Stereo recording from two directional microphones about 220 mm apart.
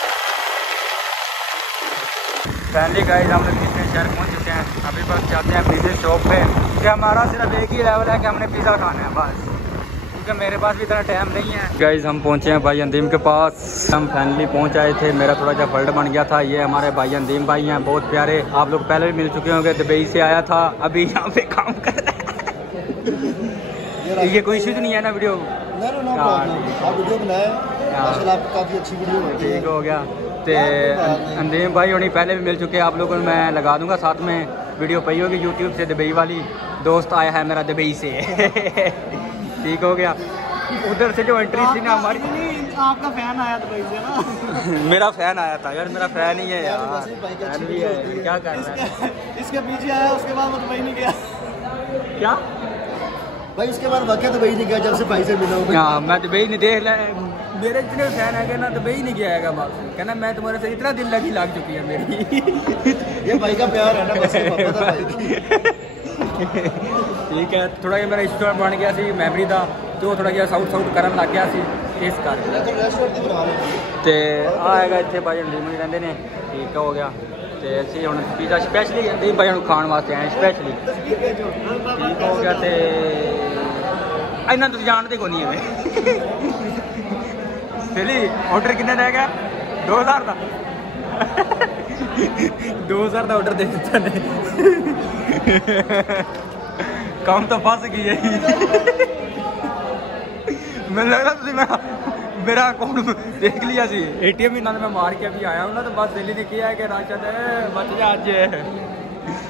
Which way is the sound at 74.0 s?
25° right (ahead or behind).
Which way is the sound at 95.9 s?
15° right (ahead or behind).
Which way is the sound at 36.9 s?
15° right (ahead or behind).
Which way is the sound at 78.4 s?
5° right (ahead or behind).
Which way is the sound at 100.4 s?
15° right (ahead or behind).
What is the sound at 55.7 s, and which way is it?
A man's voice, 15° right (ahead or behind).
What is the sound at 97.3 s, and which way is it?
A man's voice, 10° right (ahead or behind).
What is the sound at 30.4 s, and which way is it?
A man's voice, 20° right (ahead or behind).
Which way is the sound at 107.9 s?
30° right (ahead or behind).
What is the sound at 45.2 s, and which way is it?
A man's voice, 10° right (ahead or behind).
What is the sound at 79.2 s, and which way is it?
Speech, 20° right (ahead or behind).